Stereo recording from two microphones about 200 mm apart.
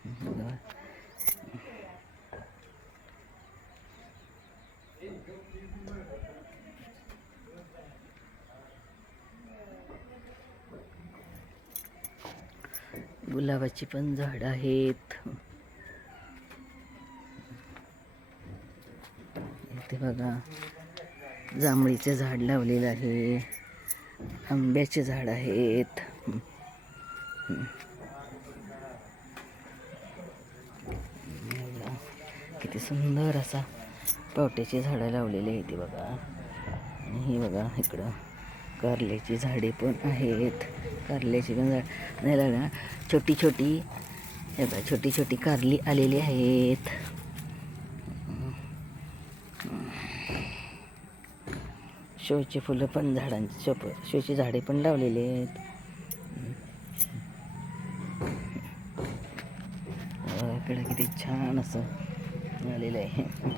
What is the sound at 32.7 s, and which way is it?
Speech, 5° left (ahead or behind).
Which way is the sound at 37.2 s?
Centre (ahead or behind).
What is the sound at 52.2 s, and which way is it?
Speech, centre (ahead or behind).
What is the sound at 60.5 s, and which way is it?
Keys jangling, 5° right (ahead or behind).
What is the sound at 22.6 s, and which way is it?
Speech, 20° right (ahead or behind).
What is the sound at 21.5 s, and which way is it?
Speech, 15° right (ahead or behind).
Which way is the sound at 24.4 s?
15° right (ahead or behind).